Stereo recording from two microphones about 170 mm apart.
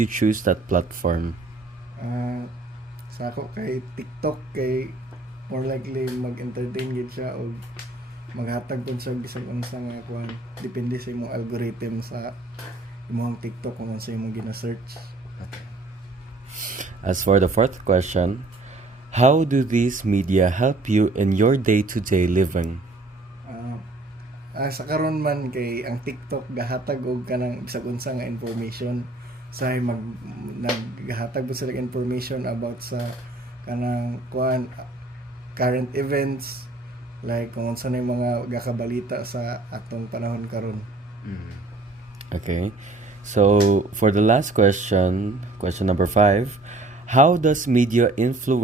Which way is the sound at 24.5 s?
65° right (ahead or behind).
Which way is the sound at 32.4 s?
60° right (ahead or behind).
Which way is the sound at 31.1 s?
65° right (ahead or behind).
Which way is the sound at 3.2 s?
65° right (ahead or behind).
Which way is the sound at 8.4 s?
65° right (ahead or behind).